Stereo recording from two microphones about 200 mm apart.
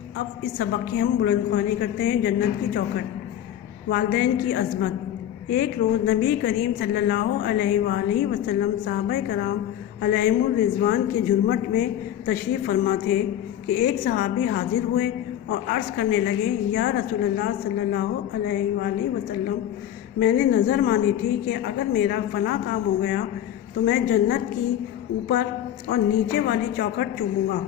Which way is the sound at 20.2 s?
45° left (ahead or behind).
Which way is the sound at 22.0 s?
50° left (ahead or behind).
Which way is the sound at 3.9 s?
50° left (ahead or behind).